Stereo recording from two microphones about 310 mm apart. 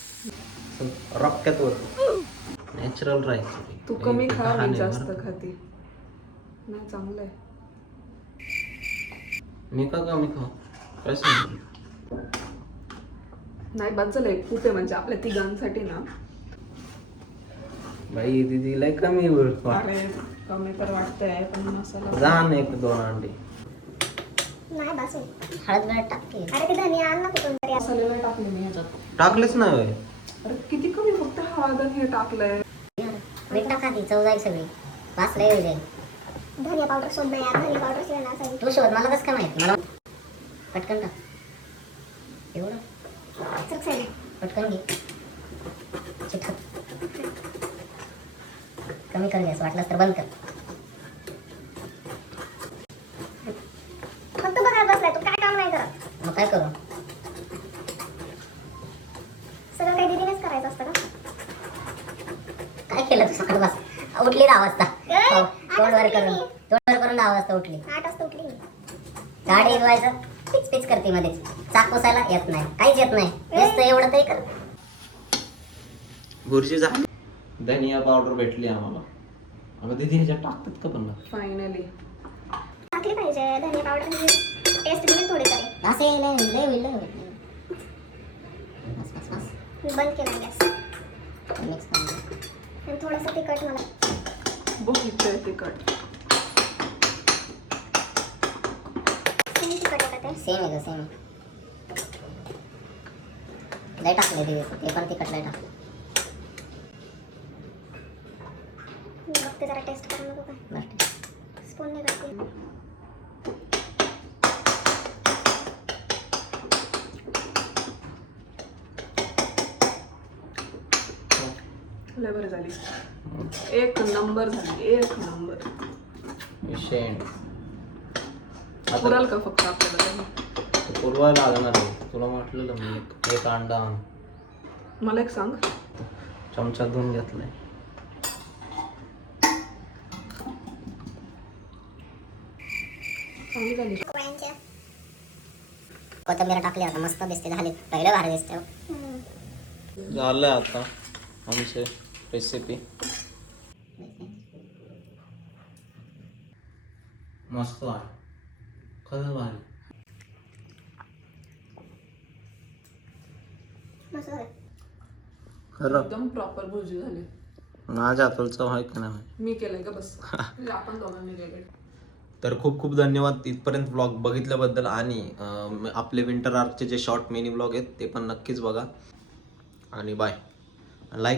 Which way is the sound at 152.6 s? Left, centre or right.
Centre.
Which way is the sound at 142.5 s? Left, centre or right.
Centre.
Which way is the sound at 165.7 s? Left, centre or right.
Centre.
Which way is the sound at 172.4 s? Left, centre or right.
Centre.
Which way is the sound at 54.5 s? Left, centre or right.
Centre.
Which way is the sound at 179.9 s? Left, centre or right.
Centre.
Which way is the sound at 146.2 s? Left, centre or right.
Centre.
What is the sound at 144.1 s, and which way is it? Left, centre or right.
A child's voice, centre.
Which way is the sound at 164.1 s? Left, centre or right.
Centre.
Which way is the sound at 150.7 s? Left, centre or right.
Centre.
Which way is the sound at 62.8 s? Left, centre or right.
Centre.